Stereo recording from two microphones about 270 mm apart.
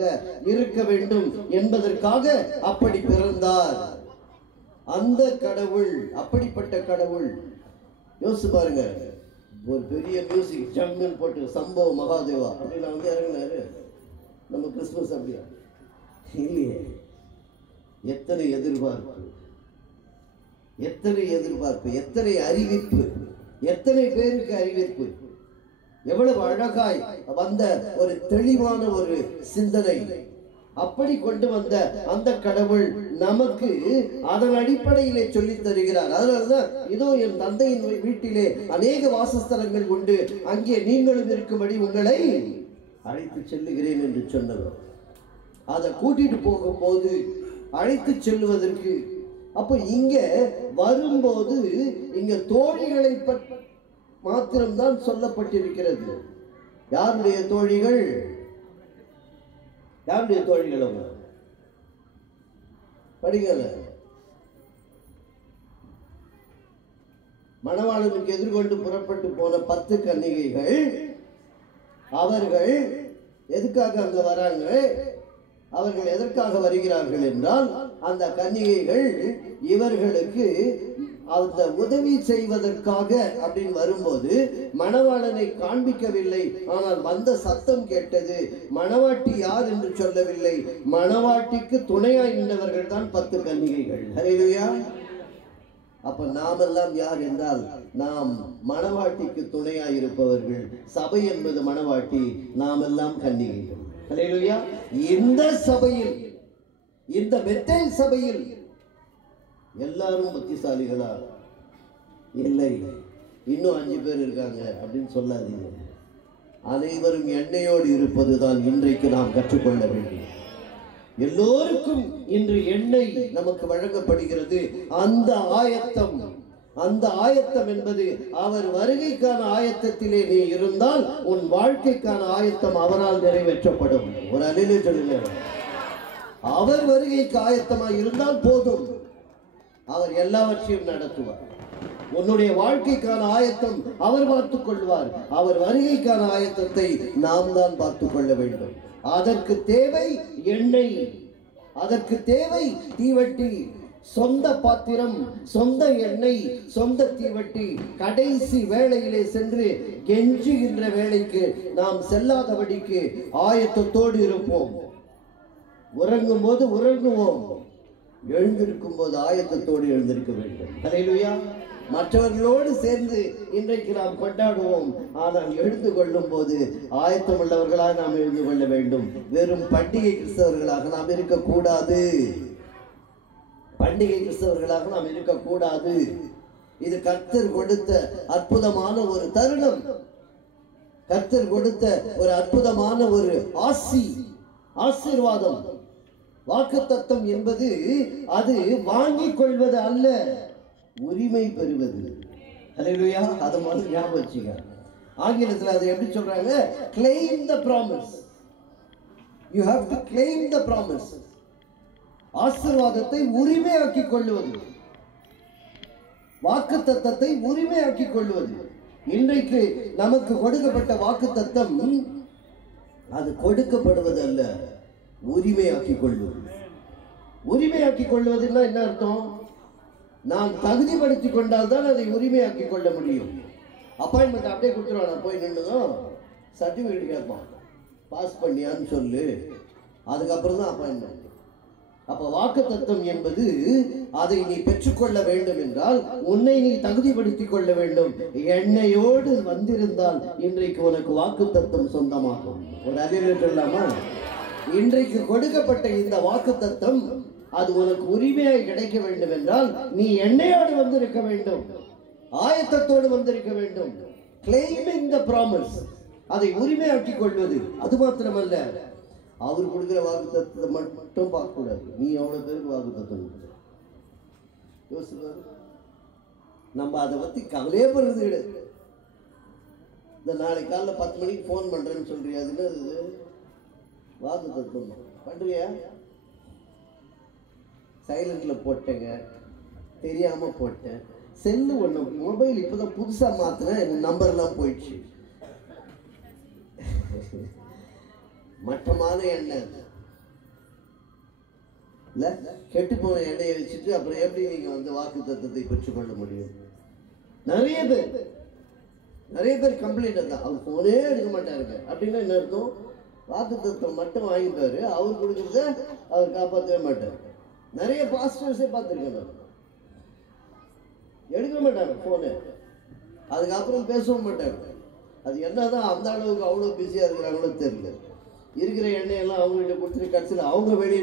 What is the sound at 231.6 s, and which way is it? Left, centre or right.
A man's voice, centre.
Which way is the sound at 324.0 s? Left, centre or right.
Centre.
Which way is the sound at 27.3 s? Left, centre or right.
Left.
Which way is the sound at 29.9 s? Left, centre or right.
Centre.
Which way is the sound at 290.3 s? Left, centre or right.
Centre.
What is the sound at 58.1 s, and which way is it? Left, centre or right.
Speech, centre.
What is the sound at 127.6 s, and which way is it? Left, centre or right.
Speech, centre.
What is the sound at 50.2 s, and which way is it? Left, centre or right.
A man's voice, centre.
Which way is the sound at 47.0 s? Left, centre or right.
Centre.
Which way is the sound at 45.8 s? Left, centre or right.
Left.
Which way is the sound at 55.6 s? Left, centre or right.
Centre.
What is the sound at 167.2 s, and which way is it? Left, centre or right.
A man's voice, left.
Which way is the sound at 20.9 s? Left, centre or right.
Centre.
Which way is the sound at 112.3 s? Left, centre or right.
Centre.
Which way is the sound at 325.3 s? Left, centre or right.
Centre.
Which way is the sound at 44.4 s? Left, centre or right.
Left.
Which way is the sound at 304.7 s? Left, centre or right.
Centre.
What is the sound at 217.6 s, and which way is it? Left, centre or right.
A man's voice, centre.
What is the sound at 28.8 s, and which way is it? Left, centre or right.
A man's voice, centre.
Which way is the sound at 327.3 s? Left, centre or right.
Centre.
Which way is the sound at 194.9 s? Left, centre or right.
Left.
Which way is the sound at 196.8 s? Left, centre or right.
Left.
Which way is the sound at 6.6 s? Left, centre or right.
Centre.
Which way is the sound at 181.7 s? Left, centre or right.
Centre.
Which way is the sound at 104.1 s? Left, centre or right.
Centre.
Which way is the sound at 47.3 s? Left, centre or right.
Centre.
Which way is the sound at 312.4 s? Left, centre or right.
Left.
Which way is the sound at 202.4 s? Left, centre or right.
Centre.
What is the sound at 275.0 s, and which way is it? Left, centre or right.
A man's voice, left.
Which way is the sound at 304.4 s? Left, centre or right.
Centre.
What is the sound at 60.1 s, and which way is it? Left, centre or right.
A woman's voice, centre.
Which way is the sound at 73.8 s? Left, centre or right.
Centre.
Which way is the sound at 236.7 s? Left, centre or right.
Centre.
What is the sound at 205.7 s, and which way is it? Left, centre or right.
Speech, centre.